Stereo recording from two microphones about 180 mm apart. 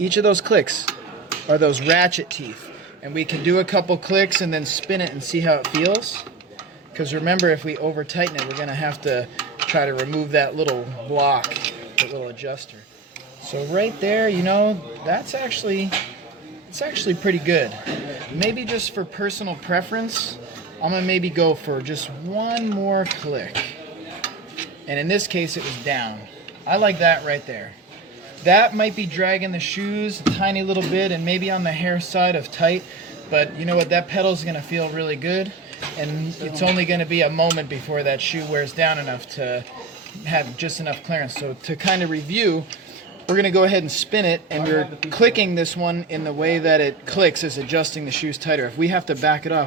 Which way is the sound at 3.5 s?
50° right (ahead or behind).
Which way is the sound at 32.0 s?
40° right (ahead or behind).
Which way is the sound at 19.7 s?
65° right (ahead or behind).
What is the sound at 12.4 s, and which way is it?
Speech, 65° right (ahead or behind).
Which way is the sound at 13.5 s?
55° right (ahead or behind).